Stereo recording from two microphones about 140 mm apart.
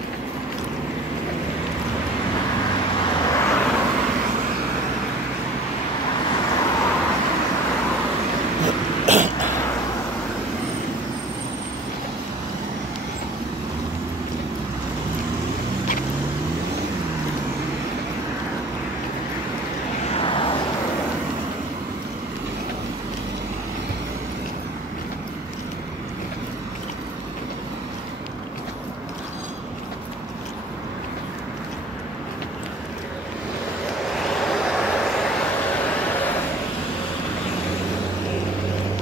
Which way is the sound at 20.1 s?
40° left (ahead or behind).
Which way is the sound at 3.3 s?
20° left (ahead or behind).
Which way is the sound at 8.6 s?
60° right (ahead or behind).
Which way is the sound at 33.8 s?
Centre (ahead or behind).